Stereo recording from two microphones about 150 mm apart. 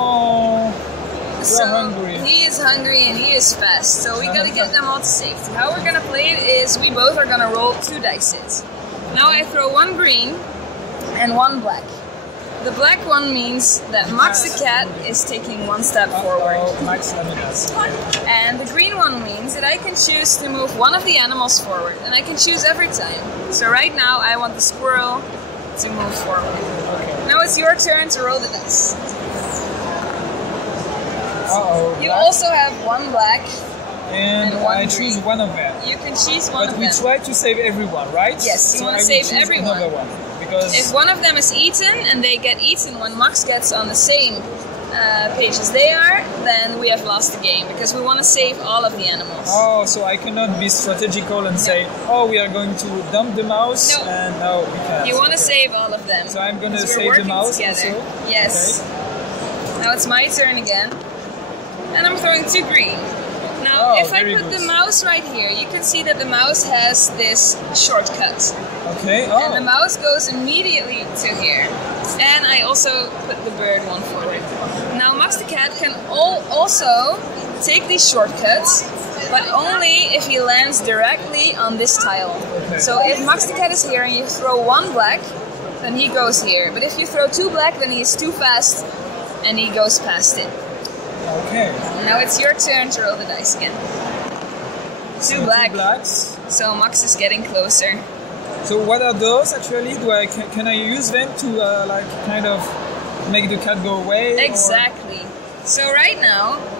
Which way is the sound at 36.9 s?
40° left (ahead or behind).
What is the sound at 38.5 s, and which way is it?
Speech, 40° right (ahead or behind).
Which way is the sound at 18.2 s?
25° right (ahead or behind).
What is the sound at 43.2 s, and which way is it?
Speech, 25° right (ahead or behind).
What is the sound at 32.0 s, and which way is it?
Speech, 30° right (ahead or behind).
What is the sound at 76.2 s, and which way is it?
A woman's voice, 30° right (ahead or behind).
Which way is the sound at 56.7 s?
45° right (ahead or behind).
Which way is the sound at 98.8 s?
40° left (ahead or behind).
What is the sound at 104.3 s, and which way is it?
A woman's voice, 50° right (ahead or behind).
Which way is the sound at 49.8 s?
40° left (ahead or behind).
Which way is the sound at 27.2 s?
20° right (ahead or behind).